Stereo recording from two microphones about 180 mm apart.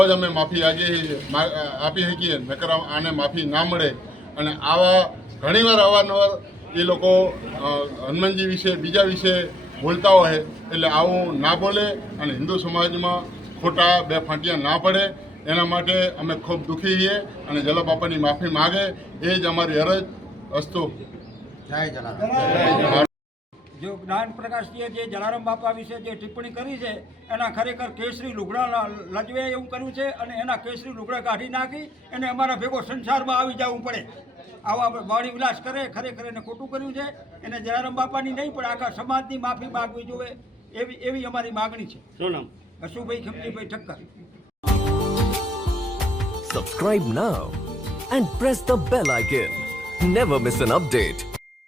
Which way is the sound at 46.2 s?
Centre (ahead or behind).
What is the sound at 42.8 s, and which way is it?
Speech, 5° right (ahead or behind).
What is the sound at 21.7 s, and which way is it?
A man's voice, 20° left (ahead or behind).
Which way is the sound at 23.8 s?
10° right (ahead or behind).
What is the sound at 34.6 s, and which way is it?
A man's voice, 10° right (ahead or behind).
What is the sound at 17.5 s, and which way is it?
A man's voice, 5° right (ahead or behind).